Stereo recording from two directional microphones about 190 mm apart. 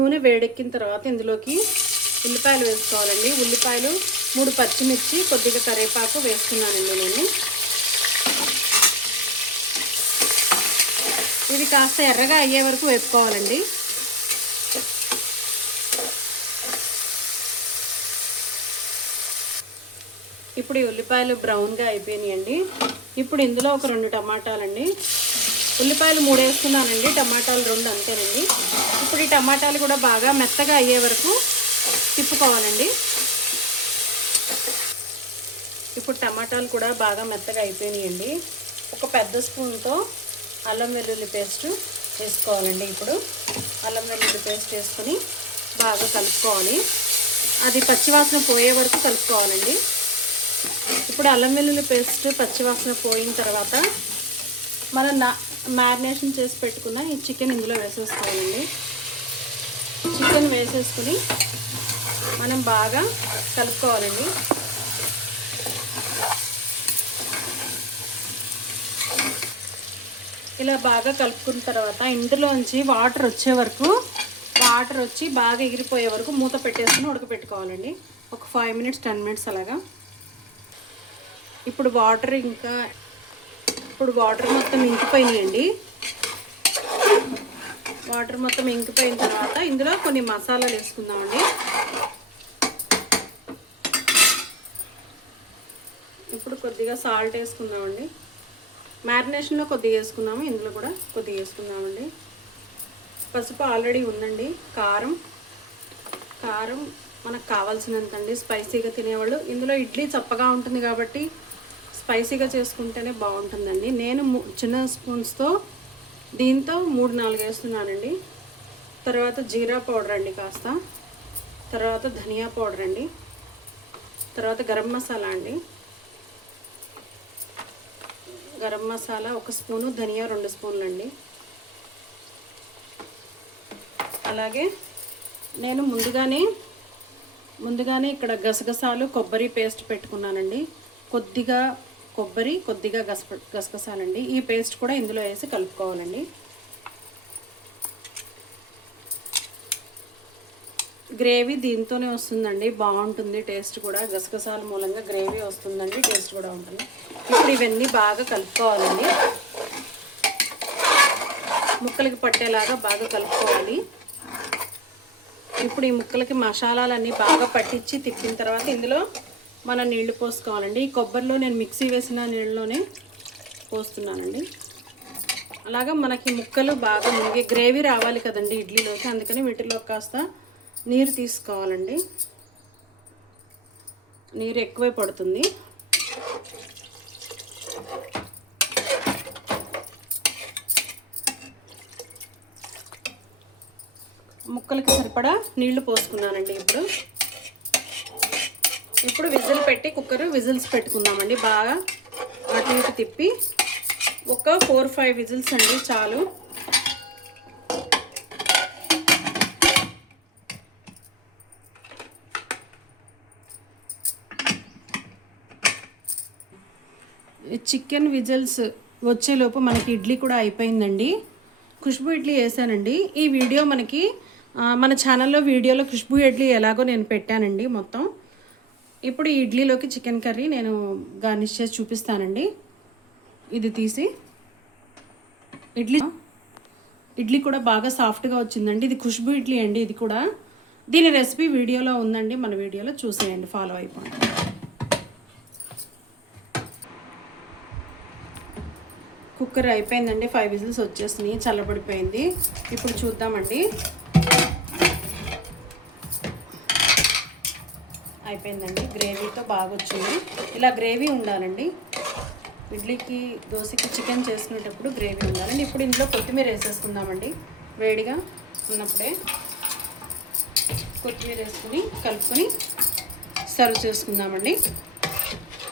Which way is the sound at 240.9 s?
40° right (ahead or behind).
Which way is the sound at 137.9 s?
35° right (ahead or behind).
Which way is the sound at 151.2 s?
45° right (ahead or behind).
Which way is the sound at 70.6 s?
40° right (ahead or behind).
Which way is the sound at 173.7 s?
30° right (ahead or behind).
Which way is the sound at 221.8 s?
50° right (ahead or behind).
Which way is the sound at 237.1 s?
40° right (ahead or behind).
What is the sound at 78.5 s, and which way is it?
Speech, 30° right (ahead or behind).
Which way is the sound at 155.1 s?
25° right (ahead or behind).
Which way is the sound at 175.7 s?
50° right (ahead or behind).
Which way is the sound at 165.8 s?
50° right (ahead or behind).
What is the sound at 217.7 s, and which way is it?
Speech, 40° right (ahead or behind).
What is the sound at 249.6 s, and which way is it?
Speech, 40° right (ahead or behind).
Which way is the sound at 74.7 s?
20° right (ahead or behind).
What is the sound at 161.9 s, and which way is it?
Speech, 50° right (ahead or behind).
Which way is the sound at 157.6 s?
50° right (ahead or behind).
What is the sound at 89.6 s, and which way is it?
Speech, 55° right (ahead or behind).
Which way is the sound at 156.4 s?
40° right (ahead or behind).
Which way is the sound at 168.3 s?
45° right (ahead or behind).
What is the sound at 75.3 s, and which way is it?
Speech, 35° right (ahead or behind).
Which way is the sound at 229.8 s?
50° right (ahead or behind).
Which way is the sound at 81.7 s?
45° right (ahead or behind).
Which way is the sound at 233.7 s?
70° right (ahead or behind).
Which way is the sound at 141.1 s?
45° right (ahead or behind).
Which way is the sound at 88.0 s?
50° right (ahead or behind).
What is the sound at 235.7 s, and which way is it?
Speech, 35° right (ahead or behind).